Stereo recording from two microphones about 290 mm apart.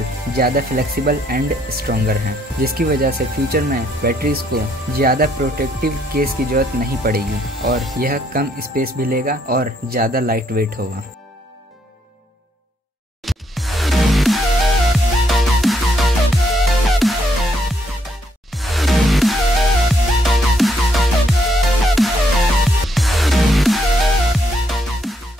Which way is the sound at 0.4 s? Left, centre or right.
Right.